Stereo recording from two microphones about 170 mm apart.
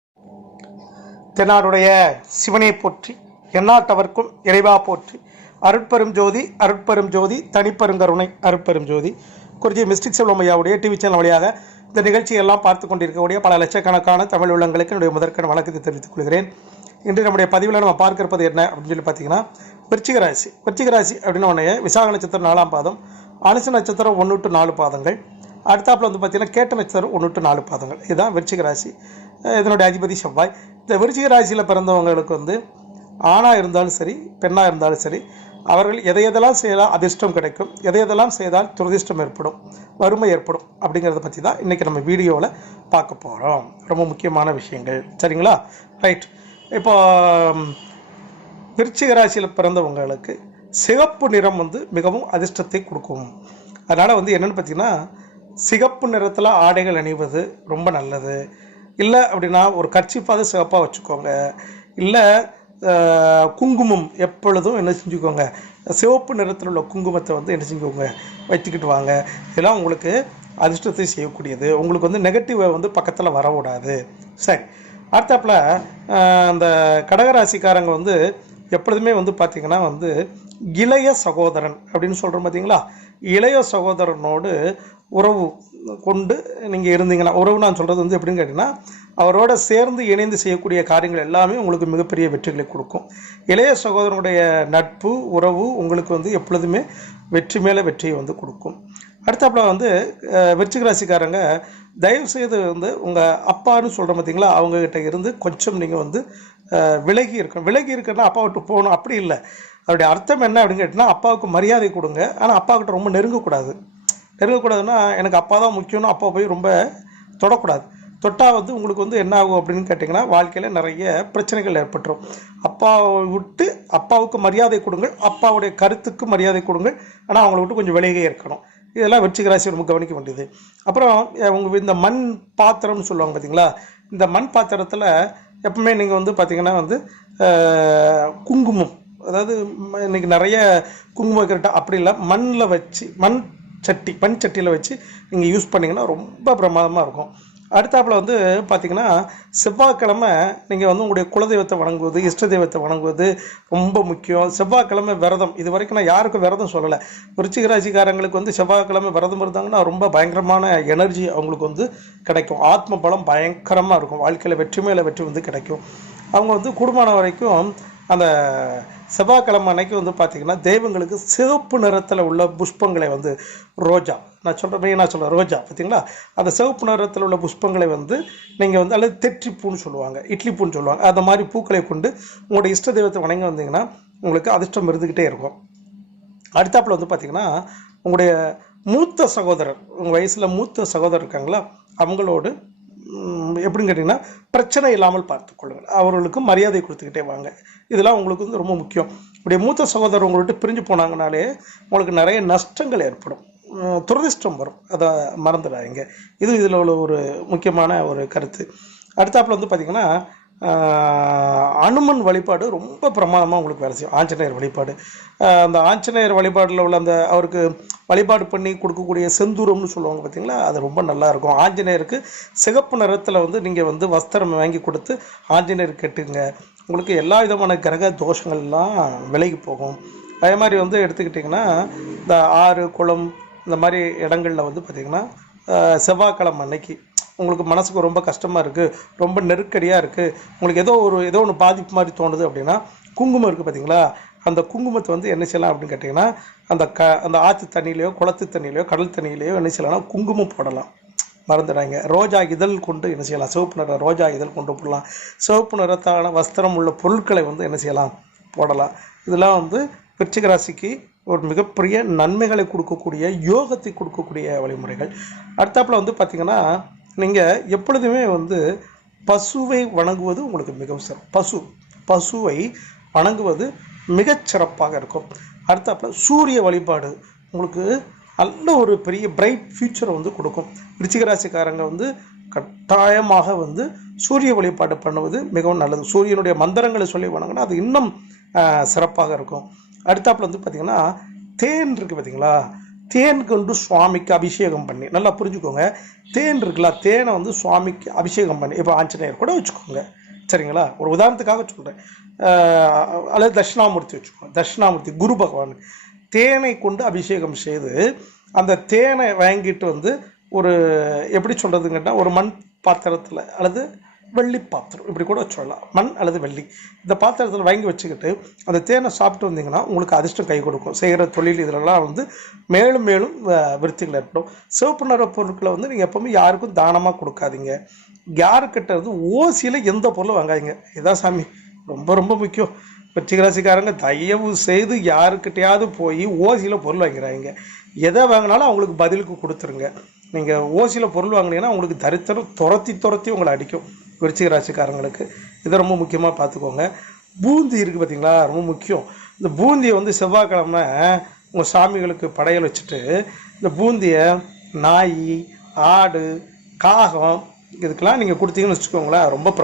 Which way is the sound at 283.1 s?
35° right (ahead or behind).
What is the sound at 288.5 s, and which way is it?
Speech, 50° right (ahead or behind).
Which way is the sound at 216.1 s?
35° right (ahead or behind).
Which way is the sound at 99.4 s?
40° right (ahead or behind).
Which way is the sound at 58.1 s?
50° right (ahead or behind).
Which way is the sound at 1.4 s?
25° right (ahead or behind).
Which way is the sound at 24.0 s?
35° right (ahead or behind).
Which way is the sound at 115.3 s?
45° right (ahead or behind).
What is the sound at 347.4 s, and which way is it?
Speech, 35° right (ahead or behind).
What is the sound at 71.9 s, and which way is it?
A woman's voice, 35° right (ahead or behind).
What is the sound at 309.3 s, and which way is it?
Speech, 50° right (ahead or behind).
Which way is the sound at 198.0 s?
35° right (ahead or behind).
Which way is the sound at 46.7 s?
45° right (ahead or behind).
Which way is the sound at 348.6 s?
40° right (ahead or behind).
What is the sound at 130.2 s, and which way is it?
Speech, 50° right (ahead or behind).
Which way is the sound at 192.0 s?
35° right (ahead or behind).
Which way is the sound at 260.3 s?
50° right (ahead or behind).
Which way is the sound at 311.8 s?
40° right (ahead or behind).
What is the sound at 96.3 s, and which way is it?
A man's voice, 35° right (ahead or behind).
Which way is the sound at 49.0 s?
50° right (ahead or behind).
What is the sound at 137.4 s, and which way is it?
Speech, 50° right (ahead or behind).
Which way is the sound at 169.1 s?
30° right (ahead or behind).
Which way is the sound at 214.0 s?
50° right (ahead or behind).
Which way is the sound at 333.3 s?
50° right (ahead or behind).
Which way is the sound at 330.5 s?
50° right (ahead or behind).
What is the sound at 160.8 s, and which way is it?
A man's voice, 45° right (ahead or behind).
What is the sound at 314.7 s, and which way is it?
A man's voice, 40° right (ahead or behind).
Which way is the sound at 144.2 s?
45° right (ahead or behind).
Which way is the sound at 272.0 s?
35° right (ahead or behind).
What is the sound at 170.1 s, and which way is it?
Speech, 45° right (ahead or behind).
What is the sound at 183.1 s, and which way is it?
Speech, 35° right (ahead or behind).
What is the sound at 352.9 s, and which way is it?
Speech, 50° right (ahead or behind).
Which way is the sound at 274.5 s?
45° right (ahead or behind).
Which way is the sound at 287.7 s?
35° right (ahead or behind).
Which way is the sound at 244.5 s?
35° right (ahead or behind).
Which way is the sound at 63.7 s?
35° right (ahead or behind).